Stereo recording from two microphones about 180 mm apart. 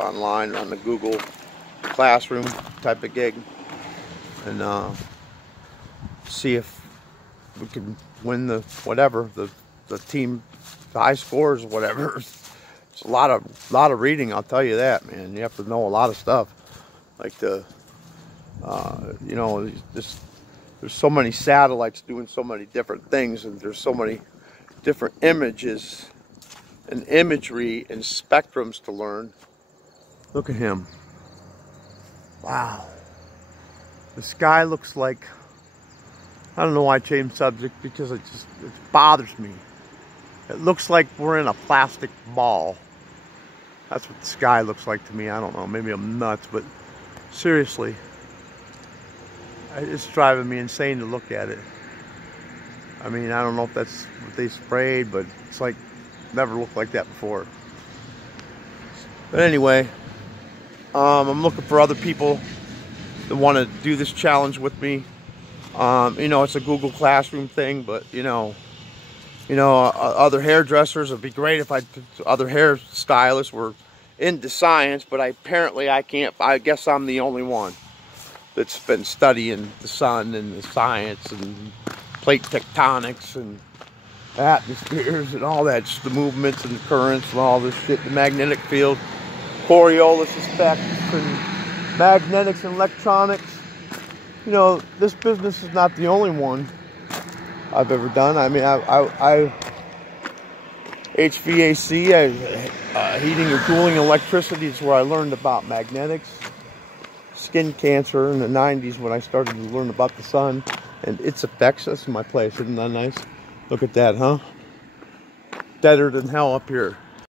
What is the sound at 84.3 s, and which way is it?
Speech, 10° right (ahead or behind).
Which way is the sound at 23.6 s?
5° right (ahead or behind).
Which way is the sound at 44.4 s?
5° right (ahead or behind).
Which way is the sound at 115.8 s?
25° left (ahead or behind).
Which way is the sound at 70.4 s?
Centre (ahead or behind).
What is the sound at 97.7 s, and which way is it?
Speech, 20° right (ahead or behind).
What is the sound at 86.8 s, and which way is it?
Speech, 15° right (ahead or behind).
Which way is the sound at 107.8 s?
15° right (ahead or behind).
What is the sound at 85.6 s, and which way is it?
Speech, centre (ahead or behind).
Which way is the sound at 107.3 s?
15° right (ahead or behind).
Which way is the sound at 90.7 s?
60° right (ahead or behind).